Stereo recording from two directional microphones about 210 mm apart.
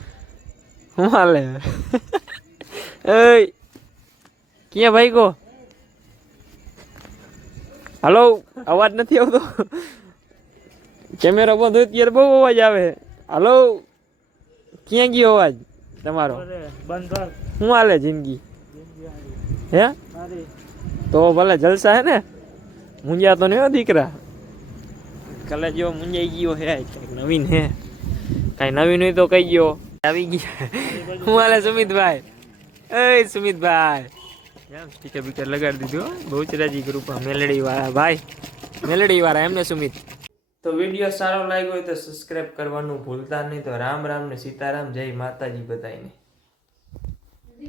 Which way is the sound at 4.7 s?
5° right (ahead or behind).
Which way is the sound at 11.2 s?
25° right (ahead or behind).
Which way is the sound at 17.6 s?
15° right (ahead or behind).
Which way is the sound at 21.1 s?
20° right (ahead or behind).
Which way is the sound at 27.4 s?
10° left (ahead or behind).